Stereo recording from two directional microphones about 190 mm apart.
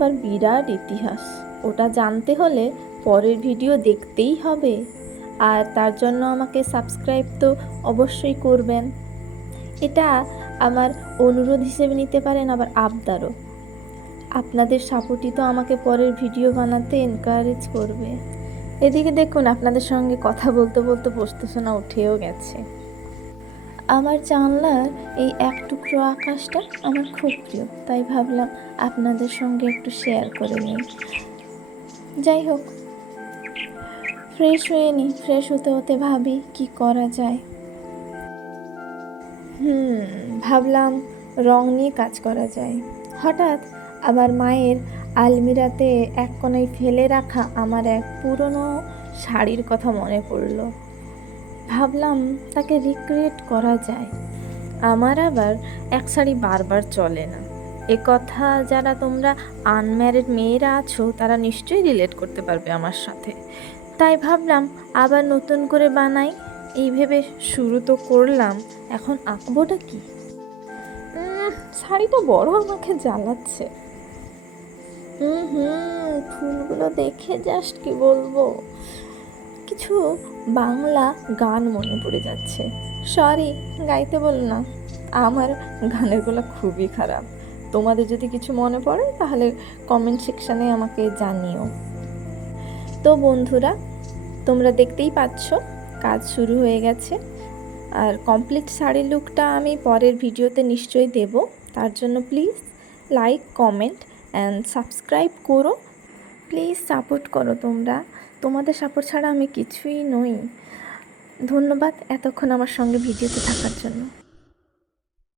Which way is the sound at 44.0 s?
40° right (ahead or behind).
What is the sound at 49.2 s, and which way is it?
Speech, 45° right (ahead or behind).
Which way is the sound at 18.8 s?
35° right (ahead or behind).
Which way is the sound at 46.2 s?
40° right (ahead or behind).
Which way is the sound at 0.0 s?
30° right (ahead or behind).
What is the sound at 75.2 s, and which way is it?
A woman's voice, 25° right (ahead or behind).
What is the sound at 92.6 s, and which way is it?
Music, 30° right (ahead or behind).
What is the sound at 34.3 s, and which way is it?
Speech, 30° right (ahead or behind).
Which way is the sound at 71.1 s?
15° right (ahead or behind).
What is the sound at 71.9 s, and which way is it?
Speech, 30° right (ahead or behind).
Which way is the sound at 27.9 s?
35° right (ahead or behind).